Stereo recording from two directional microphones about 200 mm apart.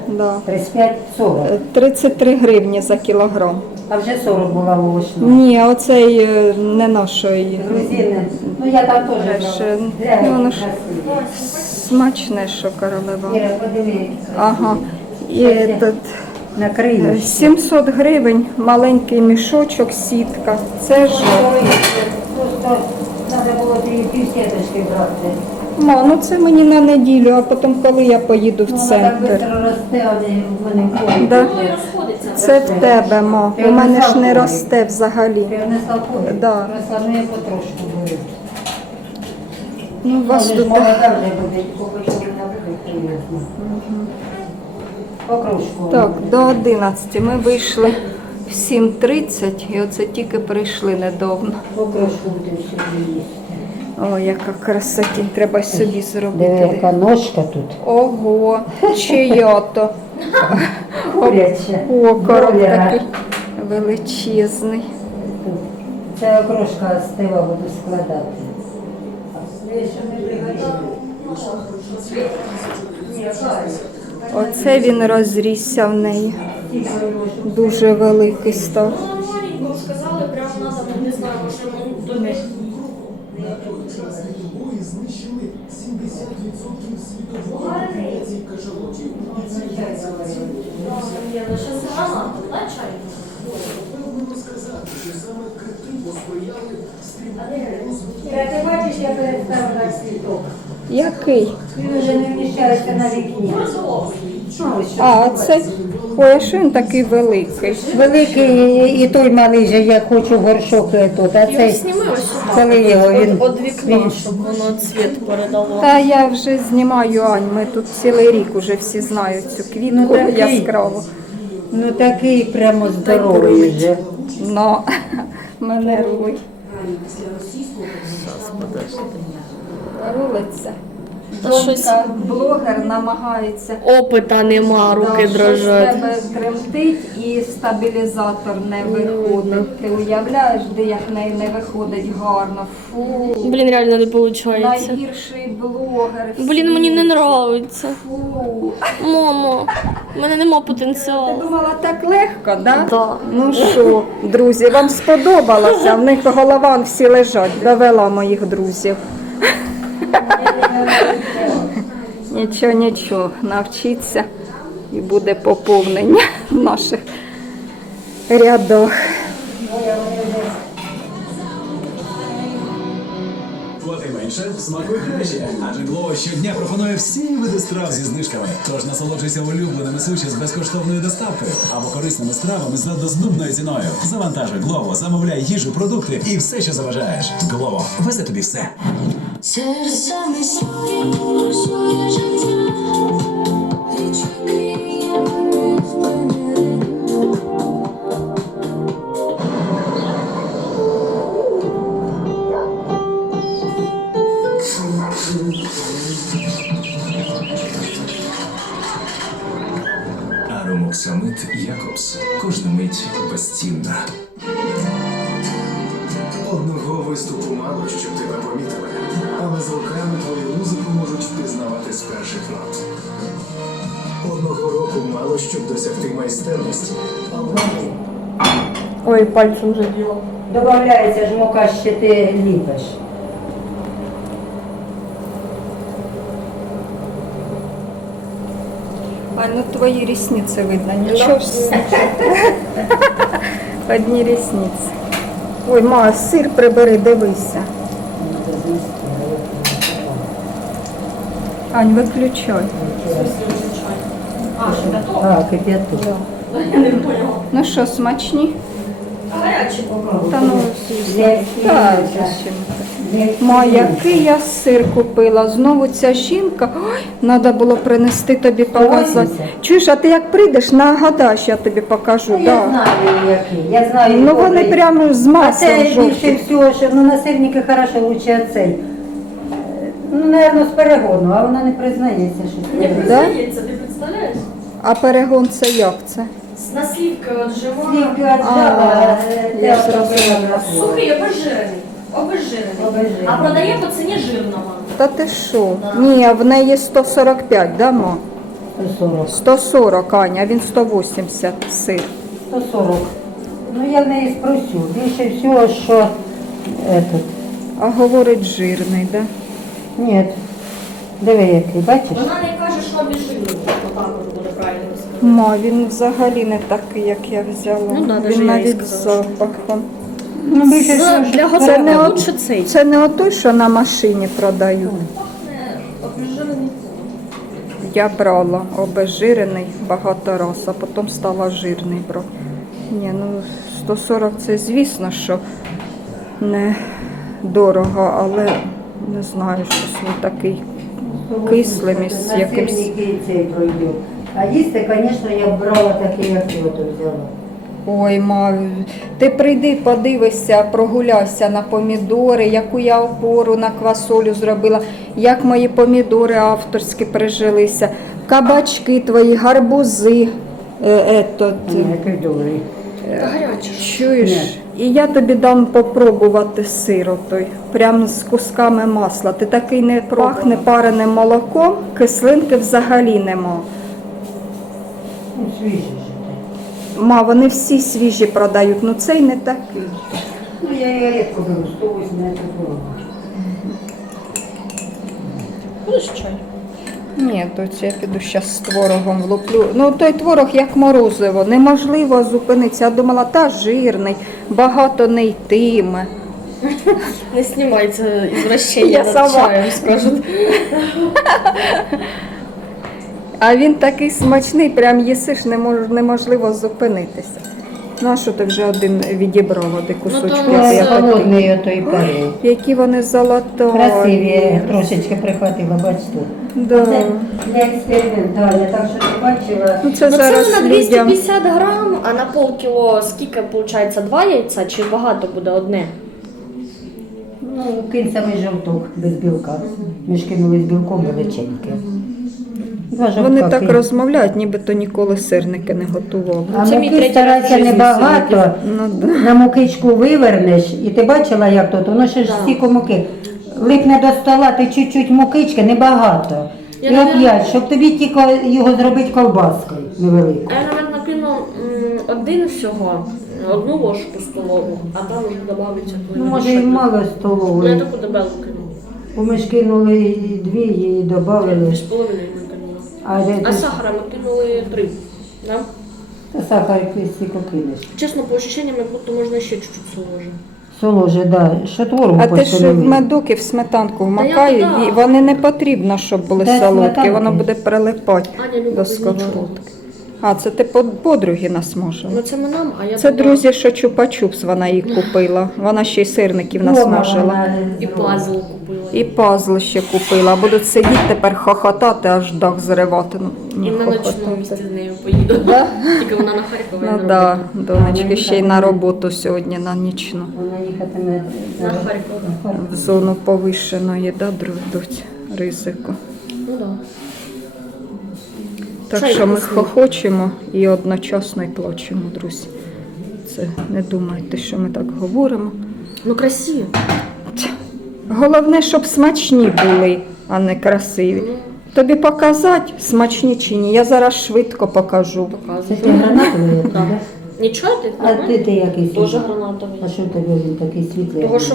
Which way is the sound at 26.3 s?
25° right (ahead or behind).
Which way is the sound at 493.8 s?
45° right (ahead or behind).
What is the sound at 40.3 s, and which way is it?
Speech, 20° right (ahead or behind).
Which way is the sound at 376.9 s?
15° right (ahead or behind).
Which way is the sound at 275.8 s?
10° right (ahead or behind).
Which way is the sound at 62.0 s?
5° right (ahead or behind).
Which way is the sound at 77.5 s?
15° right (ahead or behind).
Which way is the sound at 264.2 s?
10° right (ahead or behind).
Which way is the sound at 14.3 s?
5° right (ahead or behind).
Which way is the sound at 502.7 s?
15° right (ahead or behind).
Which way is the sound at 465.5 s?
55° right (ahead or behind).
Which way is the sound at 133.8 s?
40° right (ahead or behind).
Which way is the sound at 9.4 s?
5° right (ahead or behind).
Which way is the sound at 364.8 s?
10° right (ahead or behind).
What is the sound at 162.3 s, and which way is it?
Speech, 10° right (ahead or behind).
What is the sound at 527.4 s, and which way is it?
A woman's voice, 55° right (ahead or behind).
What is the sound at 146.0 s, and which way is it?
A woman's voice, 40° right (ahead or behind).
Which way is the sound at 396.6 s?
60° left (ahead or behind).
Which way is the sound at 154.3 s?
15° right (ahead or behind).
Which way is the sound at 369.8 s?
10° right (ahead or behind).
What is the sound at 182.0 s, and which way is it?
Speech, 40° left (ahead or behind).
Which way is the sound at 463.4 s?
60° right (ahead or behind).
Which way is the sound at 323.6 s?
15° right (ahead or behind).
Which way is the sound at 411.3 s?
Centre (ahead or behind).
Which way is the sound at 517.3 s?
5° right (ahead or behind).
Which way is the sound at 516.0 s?
60° right (ahead or behind).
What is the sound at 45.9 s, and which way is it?
Speech, 25° right (ahead or behind).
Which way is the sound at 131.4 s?
25° right (ahead or behind).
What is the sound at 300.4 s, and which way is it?
A woman's voice, 10° right (ahead or behind).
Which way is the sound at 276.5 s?
5° left (ahead or behind).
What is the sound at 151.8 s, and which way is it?
A woman's voice, 50° right (ahead or behind).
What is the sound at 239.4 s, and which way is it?
A woman's voice, 35° right (ahead or behind).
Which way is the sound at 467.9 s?
60° right (ahead or behind).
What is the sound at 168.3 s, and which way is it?
Speech, 15° right (ahead or behind).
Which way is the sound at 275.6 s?
5° left (ahead or behind).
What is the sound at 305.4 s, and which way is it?
Speech, 10° left (ahead or behind).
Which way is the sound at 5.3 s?
30° right (ahead or behind).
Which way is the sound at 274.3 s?
10° right (ahead or behind).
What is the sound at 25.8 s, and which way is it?
A woman's voice, 5° right (ahead or behind).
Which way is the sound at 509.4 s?
Centre (ahead or behind).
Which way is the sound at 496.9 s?
5° right (ahead or behind).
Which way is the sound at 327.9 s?
10° right (ahead or behind).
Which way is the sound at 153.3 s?
40° right (ahead or behind).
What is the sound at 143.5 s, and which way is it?
A woman's voice, 35° right (ahead or behind).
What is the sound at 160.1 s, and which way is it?
Chuckle, 5° right (ahead or behind).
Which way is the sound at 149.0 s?
30° right (ahead or behind).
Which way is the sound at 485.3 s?
5° right (ahead or behind).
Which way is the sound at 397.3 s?
45° left (ahead or behind).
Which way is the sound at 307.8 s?
10° right (ahead or behind).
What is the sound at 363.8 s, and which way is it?
Speech, 45° right (ahead or behind).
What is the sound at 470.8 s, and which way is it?
Speech, centre (ahead or behind).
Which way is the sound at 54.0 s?
10° right (ahead or behind).